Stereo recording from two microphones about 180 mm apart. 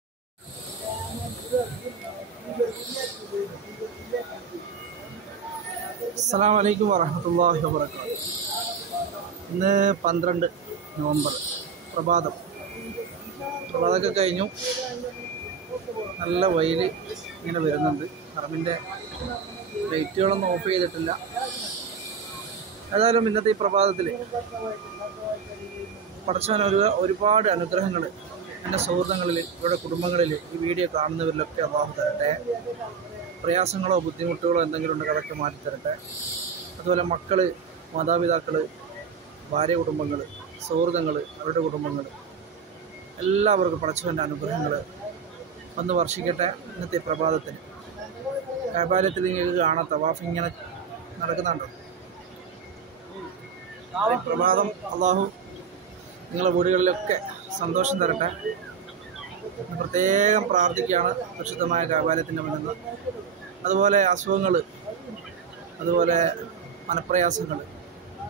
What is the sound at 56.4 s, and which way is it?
Speech, 40° right (ahead or behind).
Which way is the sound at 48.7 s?
40° right (ahead or behind).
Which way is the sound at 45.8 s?
40° right (ahead or behind).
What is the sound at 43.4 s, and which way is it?
Speech, 40° right (ahead or behind).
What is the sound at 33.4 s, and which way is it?
Speech, 35° right (ahead or behind).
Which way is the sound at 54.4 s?
50° right (ahead or behind).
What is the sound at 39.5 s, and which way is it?
Speech, 35° right (ahead or behind).